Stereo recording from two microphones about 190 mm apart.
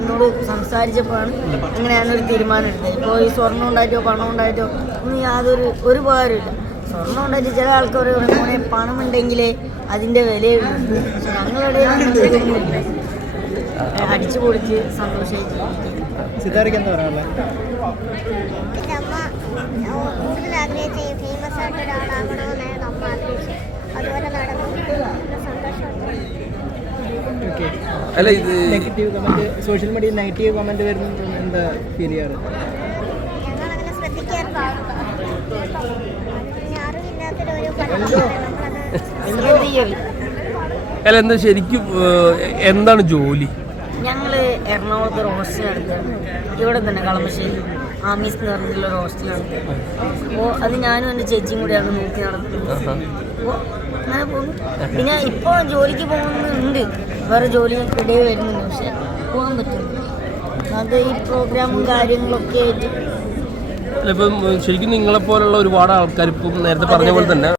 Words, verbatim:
എന്നോട് സംസാരിച്ചപ്പോഴാണ് അങ്ങനെ ഞാനൊരു തീരുമാനം എടുത്തത്. ഇപ്പോൾ ഈ സ്വർണ്ണം ഉണ്ടായിട്ടോ പണം ഉണ്ടായിട്ടോ ഒന്നും യാതൊരു ഒരു ഉപകാരമില്ല. സ്വർണ്ണം ഉണ്ടായിട്ട് ചില ആൾക്കാർ പറയുമ്പോൾ പണം ഉണ്ടെങ്കിലേ അതിൻ്റെ വിലയുള്ളൂ. പക്ഷെ ഞങ്ങളുടെ ഇതൊന്നുമില്ല. അടിച്ചു പൊളിച്ച് സന്തോഷമായിട്ട് സിതാരയ്ക്ക് എന്താ പറയാനുള്ളത്? കൂടുതൽ ആഗ്രഹിച്ച ഫേമസ് ആയിട്ട് ഒരാളാകണമെന്നായിരുന്നു അമ്മ ആഗ്രഹിച്ചത്. അതുപോലെ നടന്നു. സന്തോഷമുണ്ട്. അല്ല ഇത് നെഗറ്റീവ് കമന്റ്, സോഷ്യൽ മീഡിയയിൽ നെഗറ്റീവ് കമന്റ് വരുന്നത് എന്താ ഫീൽ ചെയ്യാറ്? ഞങ്ങളങ്ങനെ ശ്രദ്ധിക്കാറില്ല. അല്ല എന്താ ശരിക്കും എന്താണ് ജോലി? ഞങ്ങൾ എറണാകുളത്ത് ഒരു ഹോസ്റ്റൽ നടത്തുകയാണ്. ഇവിടെ തന്നെ കളമശ്ശേരി ആമീസ് എന്ന് പറഞ്ഞിട്ടുള്ള ഒരു ഹോസ്റ്റൽ നടത്തുകയാണ്. അപ്പോൾ അത് ഞാനും എൻ്റെ ചേച്ചിയും കൂടെയാണ് നോക്കി നടത്തുന്നത്. അപ്പോൾ അങ്ങനെ പോകും. പിന്നെ ഇപ്പോൾ ജോലിക്ക് പോകുന്നുണ്ട്, വേറെ ജോലി റെഡി വരുന്നുണ്ട്. പക്ഷെ പോകാൻ പറ്റുന്നു. അത് ഈ പ്രോഗ്രാമും കാര്യങ്ങളൊക്കെ ആയിട്ട്. ശരിക്കും നിങ്ങളെപ്പോലുള്ള ഒരുപാട് ആൾക്കാർ ഇപ്പം നേരത്തെ പറഞ്ഞ പോലെ തന്നെ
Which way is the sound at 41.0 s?
5° right (ahead or behind).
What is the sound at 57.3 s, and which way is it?
Speech, 15° right (ahead or behind).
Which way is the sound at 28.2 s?
15° right (ahead or behind).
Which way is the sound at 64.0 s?
25° right (ahead or behind).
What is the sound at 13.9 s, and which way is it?
Speech, 15° right (ahead or behind).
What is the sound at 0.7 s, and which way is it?
A woman's voice, 15° right (ahead or behind).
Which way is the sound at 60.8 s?
20° right (ahead or behind).